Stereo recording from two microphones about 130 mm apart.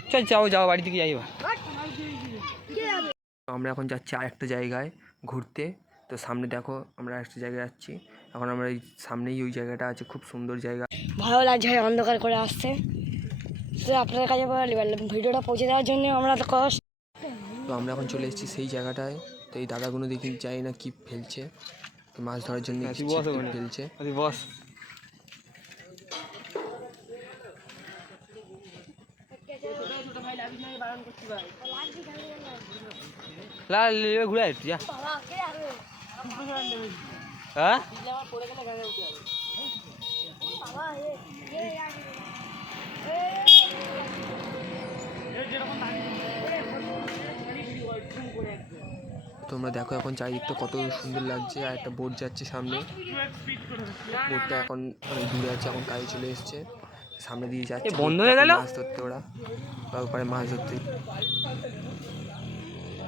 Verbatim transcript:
চল যাও যাও বাড়ি থেকে যাই। আমরা এখন যাচ্ছি আরেকটা জায়গায় ঘুরতে। তো সামনে দেখো আমরা একটা জায়গায় যাচ্ছি এখন। আমরা এই সামনেই ওই জায়গাটা আছে, খুব সুন্দর জায়গা, ভালো লাগছে অন্ধকার করে আসছে। তো আপনাদের কাছে ভিডিওটা পৌঁছে দেওয়ার জন্য আমরা তো কষ্ট। তো আমরা এখন চলে এসেছি সেই জায়গাটায়। তো এই দাদাগুলো দেখি যাই না কি ফেলছে, মাছ ধরার জন্য ফেলছে। বস ঘুরে আসছি হ্যাঁ তোমরা দেখো এখন চারিদিকটা কত সুন্দর লাগছে। আর একটা বোট যাচ্ছে সামনে, বোটটা এখন অনেক দূরে আছে, এখন কাজে চলে এসছে, সামনে দিয়ে যাচ্ছে। বন্ধ হয়ে গেল মাছ ধরতে, ওরা ওপরে মাছ ধরতে।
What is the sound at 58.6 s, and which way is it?
Speech, centre (ahead or behind).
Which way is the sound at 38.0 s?
40° left (ahead or behind).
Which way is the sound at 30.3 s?
20° left (ahead or behind).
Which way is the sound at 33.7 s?
10° left (ahead or behind).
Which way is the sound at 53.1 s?
25° left (ahead or behind).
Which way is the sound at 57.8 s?
20° right (ahead or behind).